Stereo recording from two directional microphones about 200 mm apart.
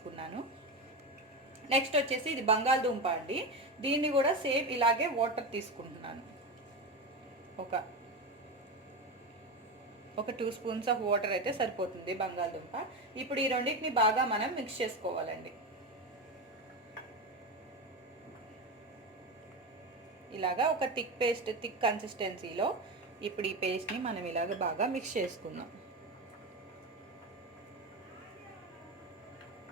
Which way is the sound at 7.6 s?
25° right (ahead or behind).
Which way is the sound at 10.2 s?
25° right (ahead or behind).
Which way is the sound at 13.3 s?
25° right (ahead or behind).